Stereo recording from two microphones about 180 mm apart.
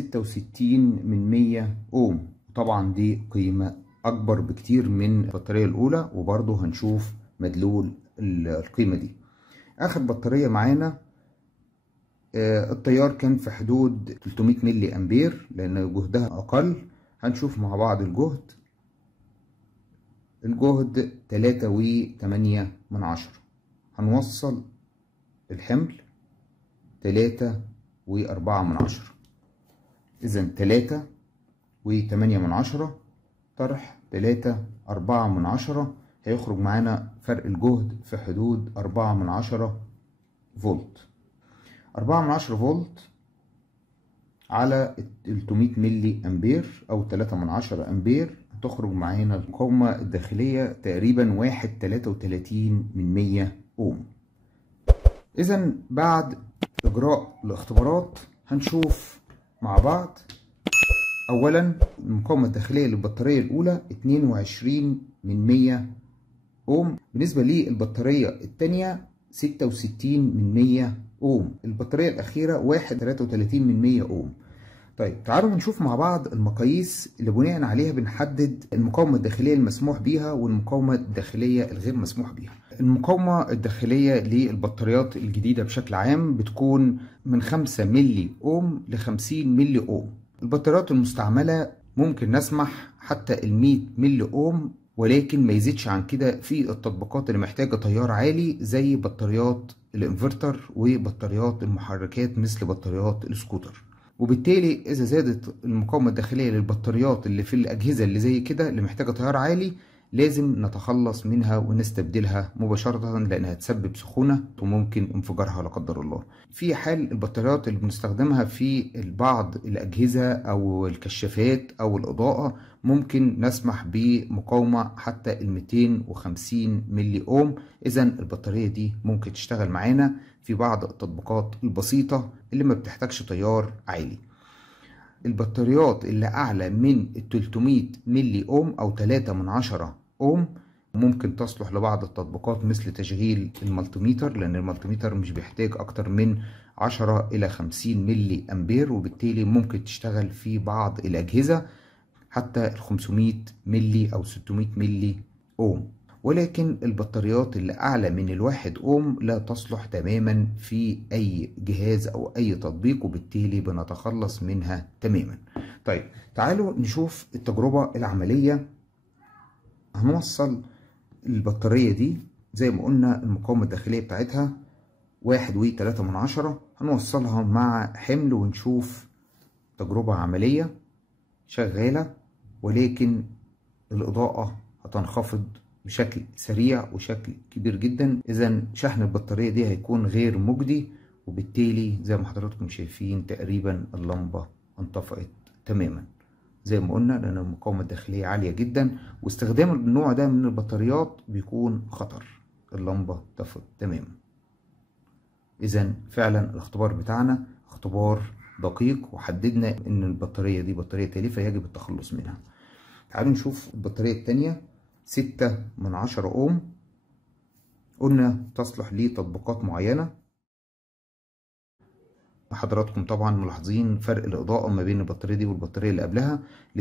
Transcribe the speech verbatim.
ستة وستين من مية اوم. طبعا دي قيمة اكبر بكتير من البطارية الاولى، وبرضه هنشوف مدلول القيمة دي. اخر بطارية معانا التيار كان في حدود تلتمية ملي امبير لان جهدها اقل. هنشوف مع بعض الجهد. الجهد تلاتة وتمانية من عشرة. هنوصل الحمل تلاتة واربعة من عشرة. اذا تلاتة وتمانية من عشرة طرح تلاتة اربعة من عشرة هيخرج معانا فرق الجهد في حدود اربعة من عشرة فولت. اربعة من عشرة فولت على تلتمية ملي امبير او تلاتة من عشرة امبير هتخرج معانا المقاومة الداخلية تقريبا واحد تلاتة وتلاتين من مية اوم. اذا بعد اجراء الاختبارات هنشوف مع بعض. اولا المقاومة الداخلية للبطارية الاولى اتنين وعشرين من مية اوم، بالنسبة للبطارية التانية ستة وستين من مية اوم، البطارية الاخيرة واحد تلاتة وتلاتين من مية اوم. طيب تعالوا نشوف مع بعض المقاييس اللي بناء عليها بنحدد المقاومة الداخلية المسموح بيها والمقاومة الداخلية الغير مسموح بيها. المقاومة الداخلية للبطاريات الجديدة بشكل عام بتكون من خمسة ملي اوم ل خمسين ملي اوم. البطاريات المستعملة ممكن نسمح حتى ال مية ملي اوم، ولكن ما يزيدش عن كده في التطبيقات اللي محتاجة تيار عالي زي بطاريات الانفرتر وبطاريات المحركات مثل بطاريات السكوتر. وبالتالي اذا زادت المقاومة الداخلية للبطاريات اللي في الاجهزة اللي زي كده اللي محتاجة تيار عالي لازم نتخلص منها ونستبدلها مباشرة لانها تسبب سخونة وممكن انفجارها لا قدر الله. في حال البطاريات اللي بنستخدمها في بعض الاجهزة او الكشافات او الاضاءة ممكن نسمح بمقاومة حتى ال ميتين وخمسين ملي اوم. اذا البطارية دي ممكن تشتغل معانا في بعض التطبيقات البسيطة اللي ما بتحتاجش تيار عالي. البطاريات اللي اعلى من ال تلتمية ملي اوم او تلاتة من عشرة اوم ممكن تصلح لبعض التطبيقات مثل تشغيل المالتيميتر، لان المالتيميتر مش بيحتاج اكتر من عشرة الى خمسين ملي امبير، وبالتالي ممكن تشتغل في بعض الاجهزة حتى ال خمسمية ملي او ستمية ملي اوم. ولكن البطاريات اللي اعلى من الواحد اوم لا تصلح تماما في اي جهاز او اي تطبيق، وبالتالي بنتخلص منها تماما. طيب تعالوا نشوف التجربة العملية. هنوصل البطارية دي زي ما قلنا المقاومة الداخلية بتاعتها واحد وتلاتة من عشرة، هنوصلها مع حمل ونشوف تجربة عملية شغالة، ولكن الإضاءة هتنخفض بشكل سريع وشكل كبير جدا. اذا شحن البطارية دي هيكون غير مجدي، وبالتالي زي ما حضراتكم شايفين تقريبا اللمبة انطفأت تماما زي ما قلنا لان المقاومة الداخلية عالية جدا، واستخدام النوع ده من البطاريات بيكون خطر. اللمبة طفت تماما. اذا فعلا الاختبار بتاعنا اختبار دقيق، وحددنا ان البطارية دي بطارية تالفة يجب التخلص منها. تعالوا نشوف البطارية التانية ستة من عشرة اوم، قلنا تصلح لتطبيقات معينة. حضراتكم طبعا ملاحظين فرق الإضاءة ما بين البطارية دي والبطارية اللي قبلها.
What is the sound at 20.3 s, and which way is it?
Speech, 20° left (ahead or behind).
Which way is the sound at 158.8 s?
Centre (ahead or behind).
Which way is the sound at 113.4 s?
Centre (ahead or behind).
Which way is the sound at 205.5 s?
5° left (ahead or behind).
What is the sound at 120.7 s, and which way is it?
Speech, centre (ahead or behind).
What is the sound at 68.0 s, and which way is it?
Speech, 15° left (ahead or behind).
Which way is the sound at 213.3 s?
25° left (ahead or behind).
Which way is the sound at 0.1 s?
15° left (ahead or behind).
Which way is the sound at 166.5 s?
Centre (ahead or behind).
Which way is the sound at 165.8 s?
20° left (ahead or behind).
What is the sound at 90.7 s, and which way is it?
Speech, centre (ahead or behind).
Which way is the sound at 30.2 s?
15° left (ahead or behind).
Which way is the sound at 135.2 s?
Centre (ahead or behind).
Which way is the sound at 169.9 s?
20° left (ahead or behind).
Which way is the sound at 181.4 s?
10° left (ahead or behind).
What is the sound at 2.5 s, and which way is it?
Speech, 5° left (ahead or behind).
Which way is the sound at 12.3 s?
15° left (ahead or behind).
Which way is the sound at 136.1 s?
Centre (ahead or behind).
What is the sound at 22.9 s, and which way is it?
A man's voice, 25° left (ahead or behind).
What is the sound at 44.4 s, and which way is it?
Speech, 20° left (ahead or behind).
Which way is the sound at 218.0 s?
15° left (ahead or behind).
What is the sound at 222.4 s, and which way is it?
Speech, 5° left (ahead or behind).